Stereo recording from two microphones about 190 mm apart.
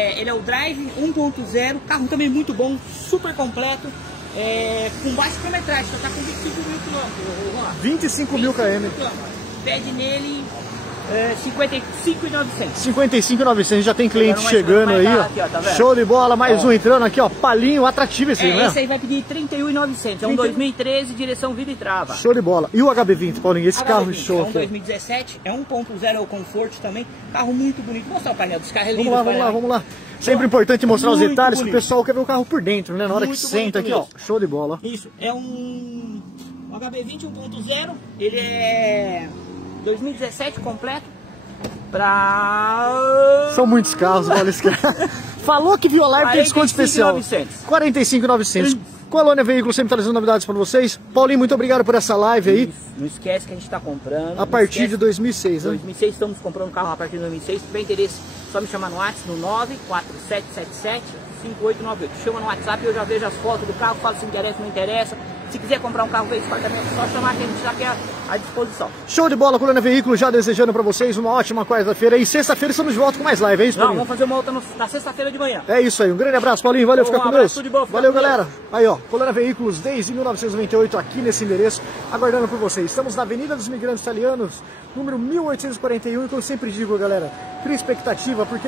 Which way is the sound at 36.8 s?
45° left (ahead or behind).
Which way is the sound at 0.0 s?
60° left (ahead or behind).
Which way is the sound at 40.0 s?
10° left (ahead or behind).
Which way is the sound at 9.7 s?
60° left (ahead or behind).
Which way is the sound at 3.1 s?
25° left (ahead or behind).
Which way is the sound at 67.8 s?
15° left (ahead or behind).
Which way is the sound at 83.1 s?
5° right (ahead or behind).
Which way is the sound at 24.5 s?
55° left (ahead or behind).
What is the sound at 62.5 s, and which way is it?
Speech, centre (ahead or behind).